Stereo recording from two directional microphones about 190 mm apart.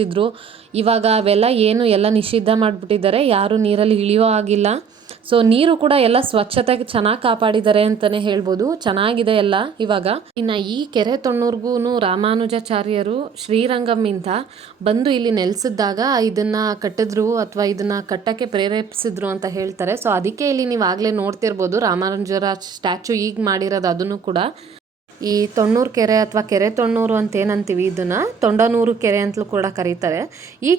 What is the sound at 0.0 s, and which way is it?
A woman's voice, 30° right (ahead or behind).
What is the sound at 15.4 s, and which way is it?
A woman's voice, 20° right (ahead or behind).